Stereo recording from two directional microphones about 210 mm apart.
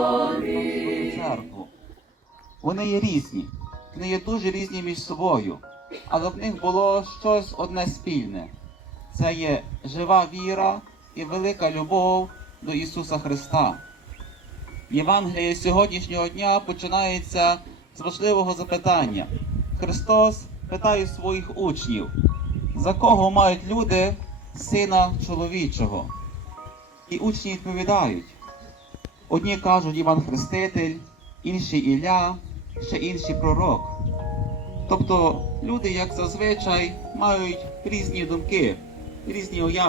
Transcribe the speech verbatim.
церкву. Вони є різні, вони є дуже різні між собою, але в них було щось одне спільне. Це є жива віра і велика любов до Ісуса Христа. Євангеліє сьогоднішнього дня починається з важливого запитання. Христос питає своїх учнів, за кого мають люди Сина Чоловічого? І учні відповідають. Одні кажуть Іван Хреститель, інші Ілля, ще інші пророк. Тобто люди, як зазвичай, мають різні думки, різні уявлення.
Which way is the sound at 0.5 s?
Centre (ahead or behind).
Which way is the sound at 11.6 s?
40° left (ahead or behind).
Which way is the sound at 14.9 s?
50° left (ahead or behind).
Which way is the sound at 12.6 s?
50° left (ahead or behind).